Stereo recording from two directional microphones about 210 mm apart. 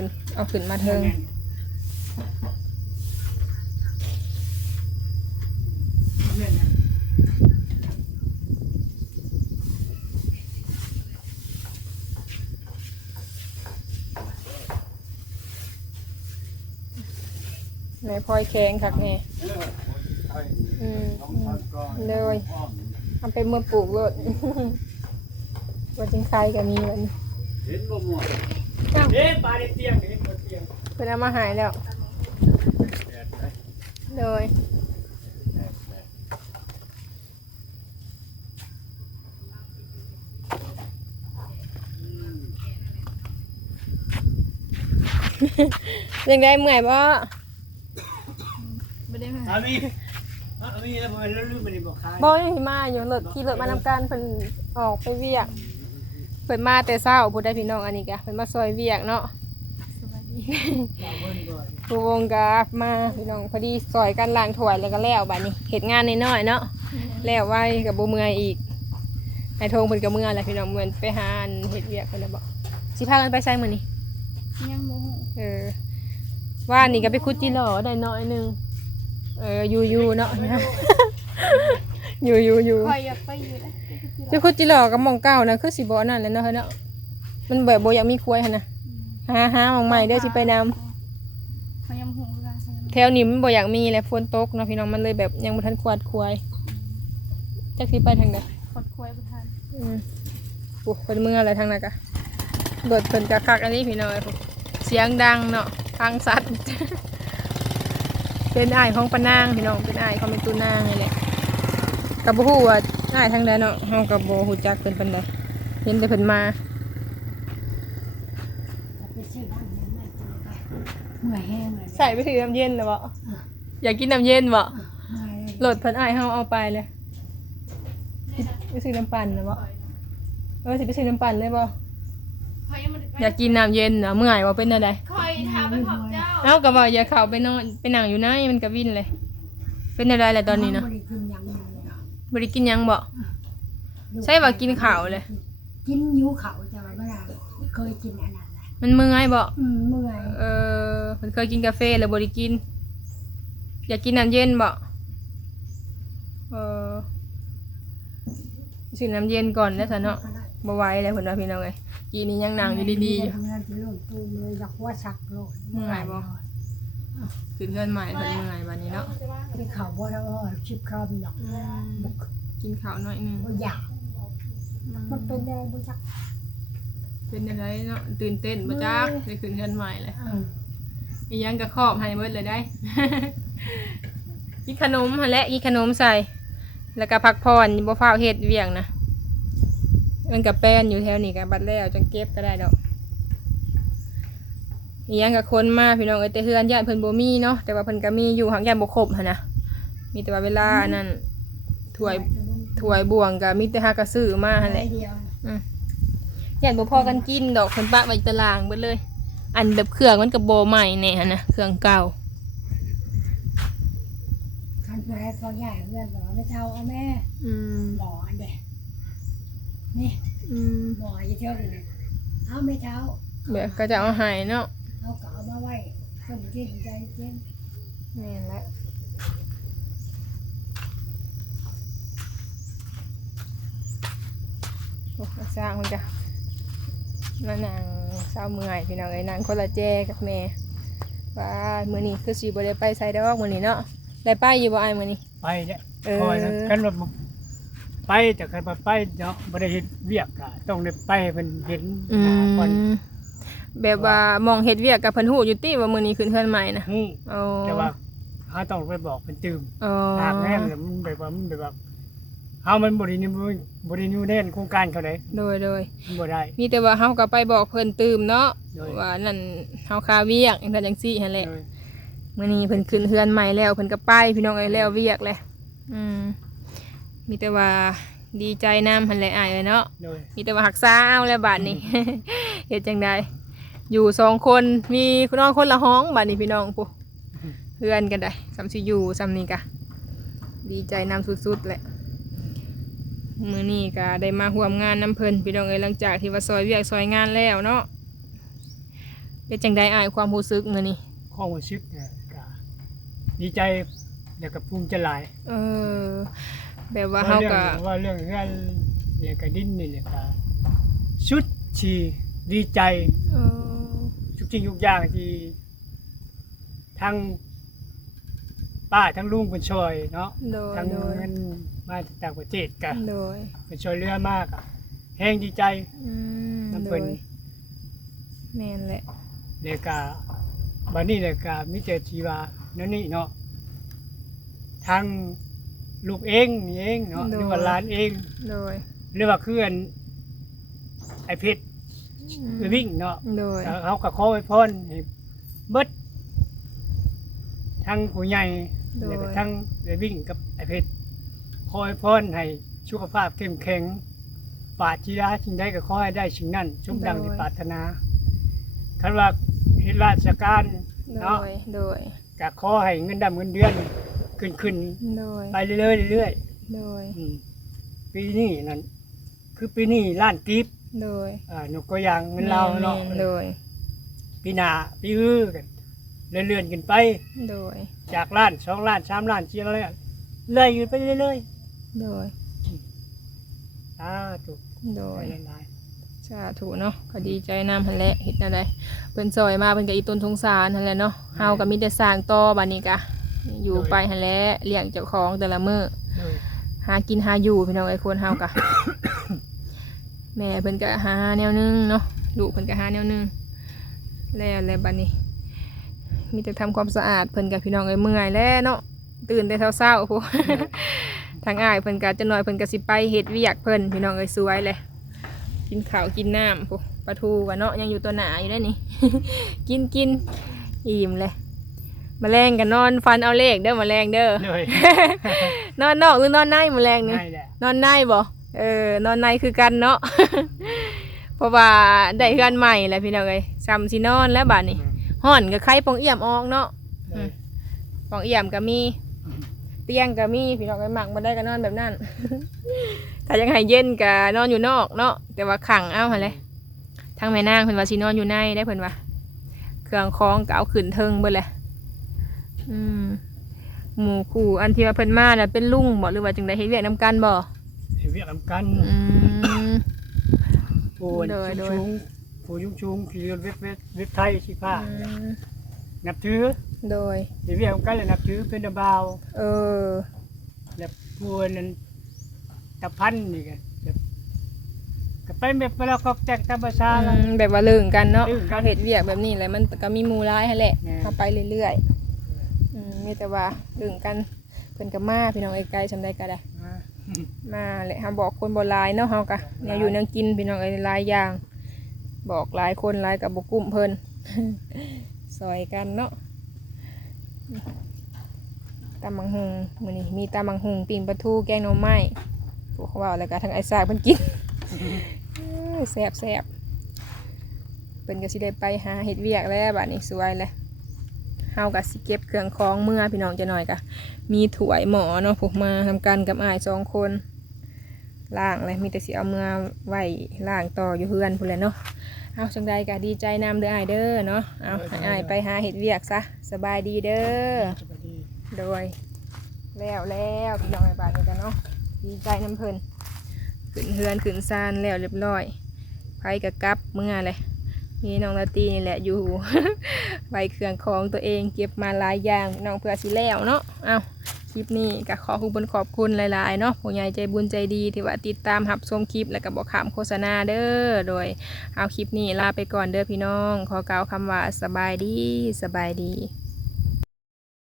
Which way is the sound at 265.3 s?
25° right (ahead or behind).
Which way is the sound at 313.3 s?
25° right (ahead or behind).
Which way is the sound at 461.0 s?
10° right (ahead or behind).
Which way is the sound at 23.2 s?
15° right (ahead or behind).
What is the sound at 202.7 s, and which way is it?
Speech, 15° right (ahead or behind).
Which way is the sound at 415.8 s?
35° right (ahead or behind).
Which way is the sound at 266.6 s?
25° right (ahead or behind).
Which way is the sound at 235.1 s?
10° right (ahead or behind).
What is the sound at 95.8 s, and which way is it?
Speech, 25° right (ahead or behind).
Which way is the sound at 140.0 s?
5° left (ahead or behind).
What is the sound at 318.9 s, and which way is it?
Speech, 5° right (ahead or behind).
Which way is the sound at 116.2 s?
10° right (ahead or behind).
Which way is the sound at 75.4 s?
Centre (ahead or behind).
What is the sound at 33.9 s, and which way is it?
Speech, centre (ahead or behind).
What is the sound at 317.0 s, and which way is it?
Speech, 5° right (ahead or behind).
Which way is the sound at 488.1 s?
15° right (ahead or behind).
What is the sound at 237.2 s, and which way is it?
Speech, 5° right (ahead or behind).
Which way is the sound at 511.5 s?
15° right (ahead or behind).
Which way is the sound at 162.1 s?
15° left (ahead or behind).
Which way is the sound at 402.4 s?
35° right (ahead or behind).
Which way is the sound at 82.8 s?
Centre (ahead or behind).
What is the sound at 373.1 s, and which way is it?
Speech, 25° right (ahead or behind).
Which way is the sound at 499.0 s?
15° right (ahead or behind).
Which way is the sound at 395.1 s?
15° right (ahead or behind).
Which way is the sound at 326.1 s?
35° right (ahead or behind).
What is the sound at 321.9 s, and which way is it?
Speech, centre (ahead or behind).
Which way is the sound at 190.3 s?
25° right (ahead or behind).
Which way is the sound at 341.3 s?
10° right (ahead or behind).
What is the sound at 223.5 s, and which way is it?
Speech, centre (ahead or behind).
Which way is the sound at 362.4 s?
5° right (ahead or behind).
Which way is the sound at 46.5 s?
30° right (ahead or behind).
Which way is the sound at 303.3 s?
5° right (ahead or behind).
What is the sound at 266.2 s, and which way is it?
Speech, 5° right (ahead or behind).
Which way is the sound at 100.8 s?
25° right (ahead or behind).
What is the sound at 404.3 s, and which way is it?
Speech, 50° right (ahead or behind).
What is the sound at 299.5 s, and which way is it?
Speech, 30° right (ahead or behind).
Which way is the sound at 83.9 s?
10° right (ahead or behind).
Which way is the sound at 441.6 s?
15° right (ahead or behind).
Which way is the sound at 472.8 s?
Centre (ahead or behind).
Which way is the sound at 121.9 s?
5° right (ahead or behind).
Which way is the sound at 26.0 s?
15° right (ahead or behind).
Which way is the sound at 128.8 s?
10° right (ahead or behind).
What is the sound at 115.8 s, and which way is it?
Speech, 20° right (ahead or behind).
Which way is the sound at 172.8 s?
5° left (ahead or behind).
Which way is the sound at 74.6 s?
20° left (ahead or behind).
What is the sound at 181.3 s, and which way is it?
Speech, 5° left (ahead or behind).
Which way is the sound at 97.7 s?
20° right (ahead or behind).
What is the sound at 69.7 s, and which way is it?
Speech, centre (ahead or behind).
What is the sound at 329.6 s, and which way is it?
Speech, centre (ahead or behind).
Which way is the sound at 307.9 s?
Centre (ahead or behind).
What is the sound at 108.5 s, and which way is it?
Speech, 10° right (ahead or behind).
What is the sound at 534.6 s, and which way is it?
Speech, centre (ahead or behind).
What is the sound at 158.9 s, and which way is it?
A woman's voice, 10° right (ahead or behind).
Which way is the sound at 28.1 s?
50° right (ahead or behind).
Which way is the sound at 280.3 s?
20° right (ahead or behind).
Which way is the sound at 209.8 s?
20° right (ahead or behind).